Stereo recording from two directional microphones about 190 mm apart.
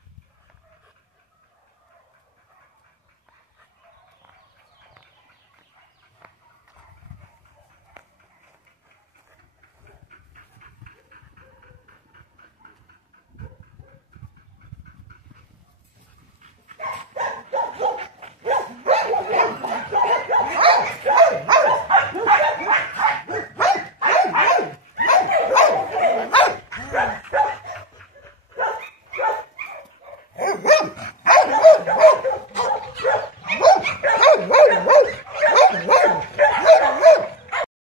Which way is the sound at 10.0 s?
45° right (ahead or behind).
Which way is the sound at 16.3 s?
40° right (ahead or behind).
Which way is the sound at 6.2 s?
5° right (ahead or behind).